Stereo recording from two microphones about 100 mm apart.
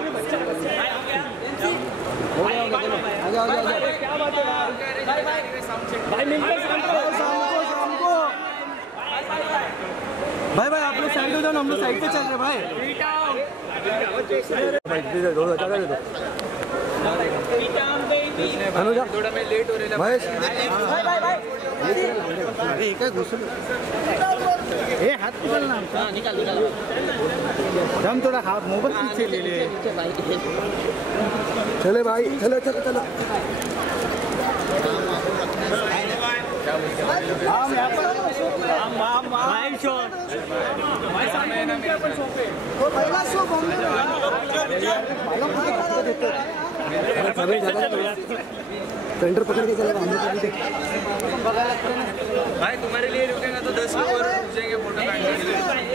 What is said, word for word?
भाई भाई आप लोग साइड हो जाओ, हम लोग साइड पे चल रहे भाई। भाई ए हाथ निकालना, निकाल निकाल हम थोड़ा हाथ मोबाइल पीछे ले ले। चले भाई चलो चलो चलो। हम यहाँ पर हम हम भाई शो भाई सामने ना मेरे पर शो पे वो पहला शो कौन है? सभी जगह सेंटर पकड़ के चलेगा हम लोग भी देख भाई। तुम्हारे लिए रुकेगा तो दस लोग और रुक जाएंगे फोटो काटने के लिए।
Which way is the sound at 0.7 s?
40° right (ahead or behind).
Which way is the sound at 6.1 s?
30° right (ahead or behind).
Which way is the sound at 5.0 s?
50° left (ahead or behind).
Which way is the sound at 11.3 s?
15° left (ahead or behind).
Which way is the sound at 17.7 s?
60° left (ahead or behind).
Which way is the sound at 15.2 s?
15° right (ahead or behind).